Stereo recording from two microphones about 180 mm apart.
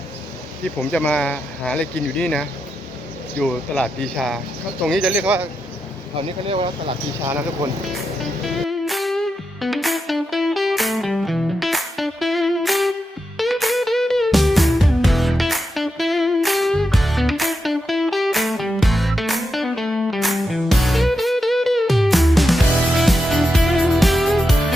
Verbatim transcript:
ที่ผมจะมาหาอะไรกินอยู่นี่นะอยู่ตลาดปีชาตรงนี้จะเรียกว่าแถวนี้เขาเรียกว่าตลาดปีชานะทุกคน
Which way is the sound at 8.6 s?
Centre (ahead or behind).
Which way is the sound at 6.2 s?
30° right (ahead or behind).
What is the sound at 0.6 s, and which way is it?
Speech, 5° left (ahead or behind).